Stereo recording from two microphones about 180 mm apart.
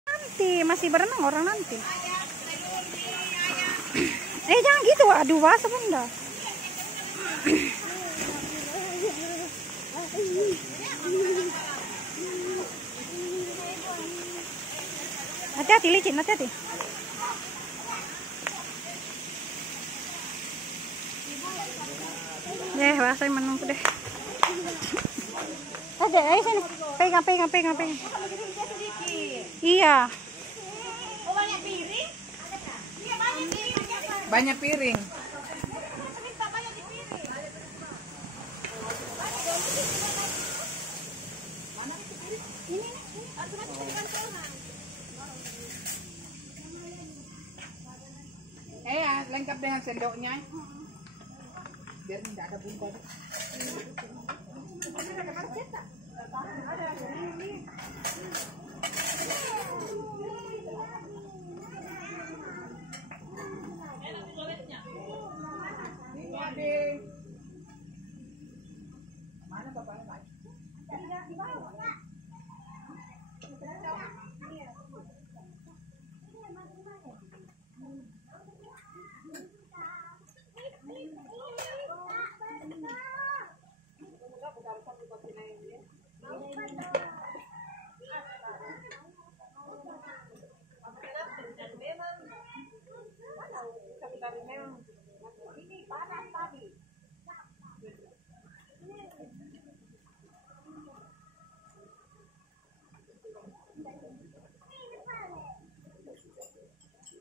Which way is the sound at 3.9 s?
Centre (ahead or behind).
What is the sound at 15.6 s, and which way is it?
Speech, 10° left (ahead or behind).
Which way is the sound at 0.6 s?
15° right (ahead or behind).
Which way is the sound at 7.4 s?
10° left (ahead or behind).